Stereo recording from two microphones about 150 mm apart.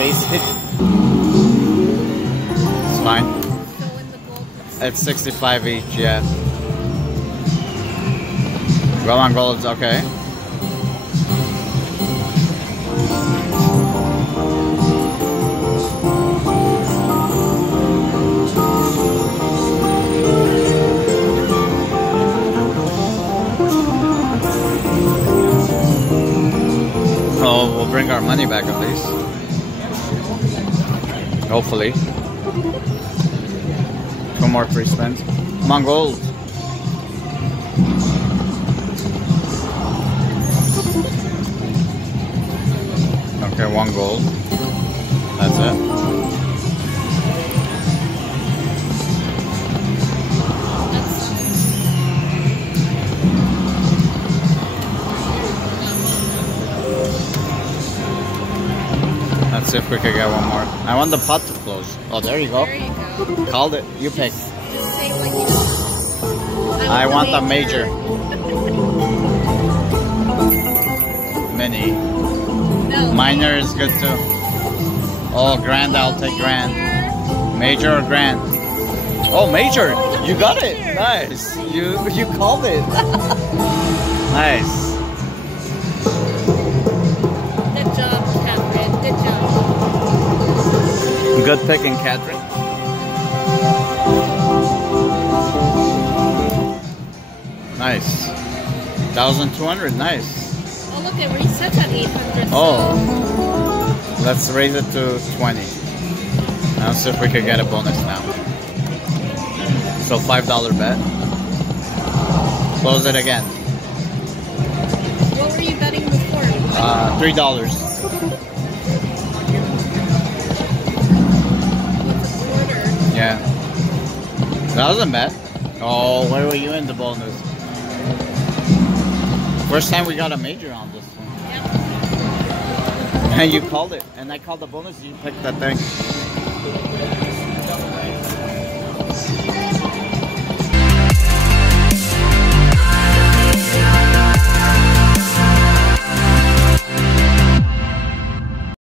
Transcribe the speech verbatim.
Basic. It's fine. It's sixty-five each, yeah. Gold on gold's okay. Oh, we'll bring our money back at least. Hopefully. Two more free spins. Come on, gold. Okay, one gold. That's it. Let's see if we can get one more. I want the pot to close. Oh, there you go. There you go. Called it. You pick. Just, just say like you know. I, I want the major. Mini. No. Minor is good too. Oh, grand. I'll take grand. Major or grand? Oh, major. You got it. Nice. You you called it. Nice. Good job, Catherine. Good job. Good picking, Catherine. Nice. one thousand two hundred, nice. Oh, look, it resets at eight hundred. Oh. So. Let's raise it to twenty. Now see if we can get a bonus now. So five dollar bet. Close it again. What were you betting before? Uh, three dollars. Yeah. That wasn't bad. Oh, where were you in the bonus? First time we got a major on this one. Yep. And you called it. And I called the bonus, you picked that thing.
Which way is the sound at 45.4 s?
10° left (ahead or behind).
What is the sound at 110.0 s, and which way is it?
Speech, 10° left (ahead or behind).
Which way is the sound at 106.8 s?
10° left (ahead or behind).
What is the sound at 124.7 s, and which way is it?
Speech, 5° left (ahead or behind).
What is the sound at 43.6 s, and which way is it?
Speech, 10° left (ahead or behind).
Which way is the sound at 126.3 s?
15° right (ahead or behind).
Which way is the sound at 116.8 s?
10° left (ahead or behind).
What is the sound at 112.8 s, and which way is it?
Speech, 10° left (ahead or behind).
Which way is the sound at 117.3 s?
5° right (ahead or behind).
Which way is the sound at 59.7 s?
5° left (ahead or behind).